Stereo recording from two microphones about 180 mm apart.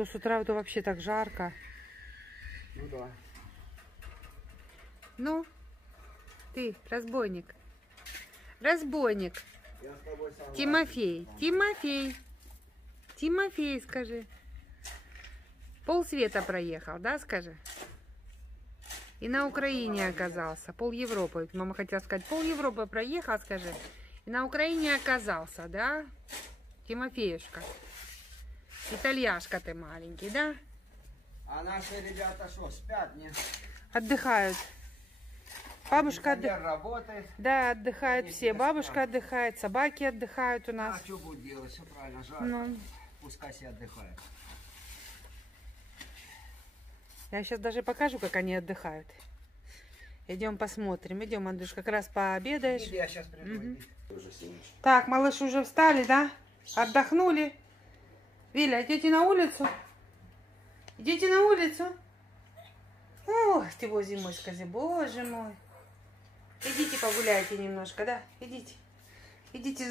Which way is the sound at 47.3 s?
15° right (ahead or behind).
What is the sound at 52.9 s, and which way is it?
Speech, 10° left (ahead or behind).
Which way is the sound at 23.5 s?
10° right (ahead or behind).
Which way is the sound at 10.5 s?
5° right (ahead or behind).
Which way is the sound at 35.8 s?
Centre (ahead or behind).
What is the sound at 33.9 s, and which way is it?
Speech, 5° left (ahead or behind).